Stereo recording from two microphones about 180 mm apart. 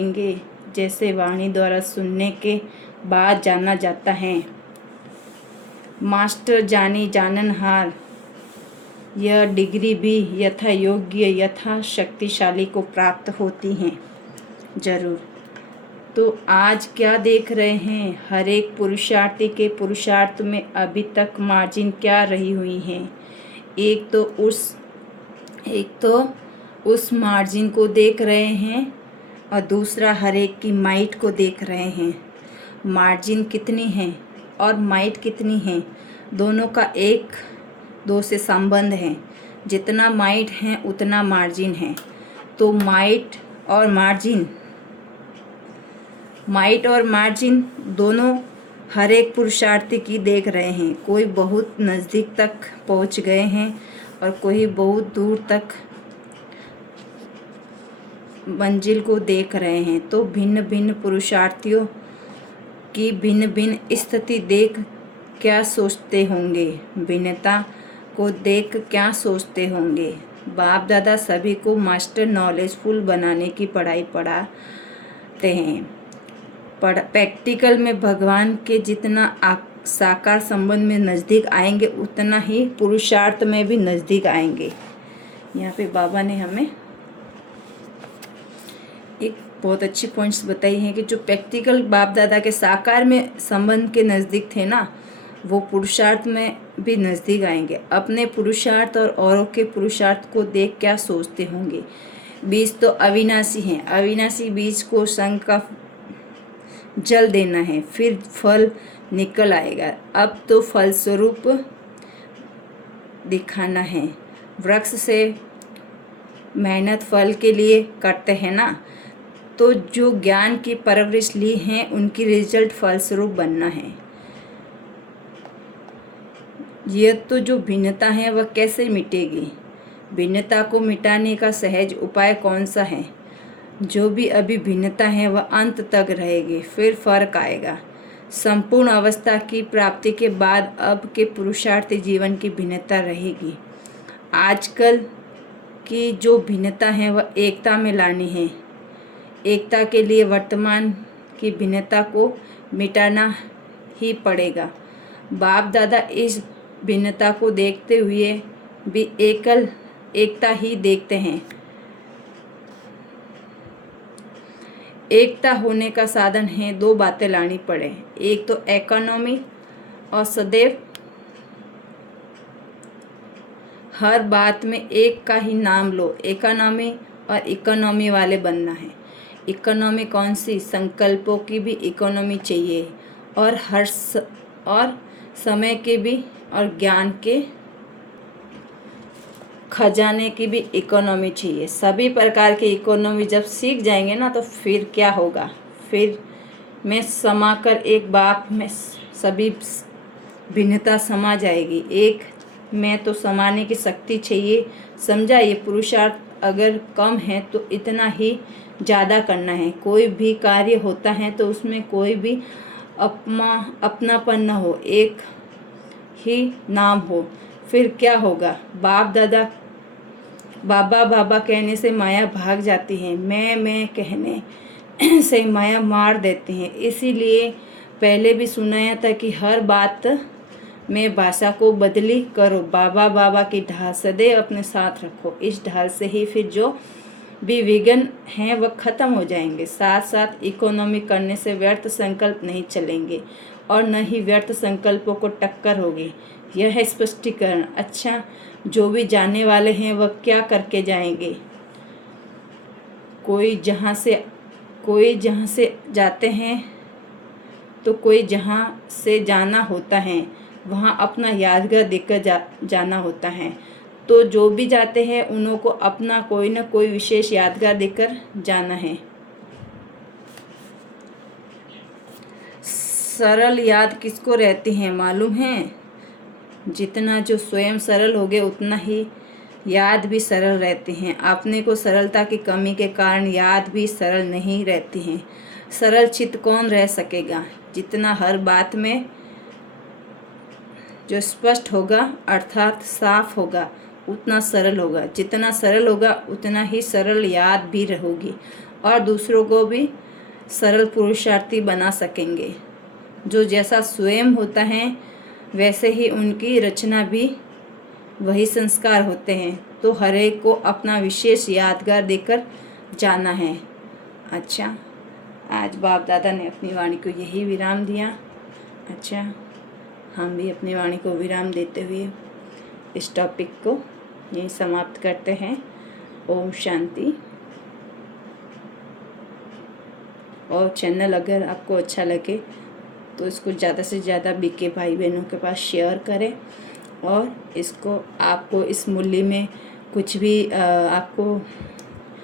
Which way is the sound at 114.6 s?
60° left (ahead or behind).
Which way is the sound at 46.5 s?
55° left (ahead or behind).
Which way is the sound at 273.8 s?
60° left (ahead or behind).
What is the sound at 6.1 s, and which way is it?
Speech, 45° left (ahead or behind).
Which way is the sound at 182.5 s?
50° left (ahead or behind).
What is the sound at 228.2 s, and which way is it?
Speech, 45° left (ahead or behind).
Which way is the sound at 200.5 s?
55° left (ahead or behind).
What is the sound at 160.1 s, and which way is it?
A woman's voice, 55° left (ahead or behind).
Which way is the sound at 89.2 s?
60° left (ahead or behind).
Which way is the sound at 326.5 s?
45° left (ahead or behind).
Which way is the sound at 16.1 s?
50° left (ahead or behind).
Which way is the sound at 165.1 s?
55° left (ahead or behind).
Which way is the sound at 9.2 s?
45° left (ahead or behind).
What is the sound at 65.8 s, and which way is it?
Speech, 55° left (ahead or behind).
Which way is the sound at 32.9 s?
60° left (ahead or behind).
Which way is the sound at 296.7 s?
55° left (ahead or behind).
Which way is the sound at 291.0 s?
55° left (ahead or behind).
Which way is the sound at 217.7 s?
45° left (ahead or behind).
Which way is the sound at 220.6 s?
50° left (ahead or behind).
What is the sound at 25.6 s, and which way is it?
A woman's voice, 50° left (ahead or behind).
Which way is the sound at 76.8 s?
60° left (ahead or behind).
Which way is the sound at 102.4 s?
55° left (ahead or behind).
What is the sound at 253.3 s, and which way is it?
Speech, 45° left (ahead or behind).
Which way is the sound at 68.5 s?
60° left (ahead or behind).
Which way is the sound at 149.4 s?
55° left (ahead or behind).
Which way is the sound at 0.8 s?
45° left (ahead or behind).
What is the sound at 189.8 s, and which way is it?
A woman's voice, 35° left (ahead or behind).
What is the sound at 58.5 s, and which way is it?
Speech, 60° left (ahead or behind).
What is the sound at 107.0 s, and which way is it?
Speech, 60° left (ahead or behind).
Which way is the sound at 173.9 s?
55° left (ahead or behind).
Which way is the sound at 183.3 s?
50° left (ahead or behind).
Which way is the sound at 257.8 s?
45° left (ahead or behind).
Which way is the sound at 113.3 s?
55° left (ahead or behind).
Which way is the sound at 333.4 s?
50° left (ahead or behind).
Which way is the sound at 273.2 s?
60° left (ahead or behind).